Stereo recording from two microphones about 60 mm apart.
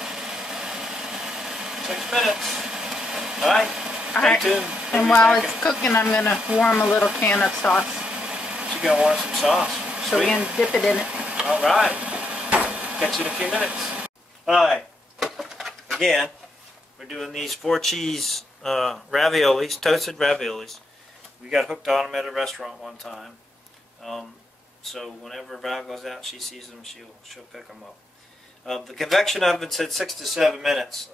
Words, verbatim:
Six minutes. All right. All right. Stay tuned. And while it's cooking, I'm going to warm a little can of sauce. She's going to want some sauce. So we're going to dip it in it. All right. Catch you in a few minutes. All right. Again, we're doing these four cheese uh, raviolis, toasted raviolis. We got hooked on them at a restaurant one time. Um, so whenever Val goes out, she sees them, she'll she'll pick them up. Uh, the convection oven said six to seven minutes.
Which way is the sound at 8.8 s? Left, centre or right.
Centre.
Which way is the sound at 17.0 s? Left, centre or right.
Centre.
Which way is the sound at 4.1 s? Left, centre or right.
Centre.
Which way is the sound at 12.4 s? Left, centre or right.
Right.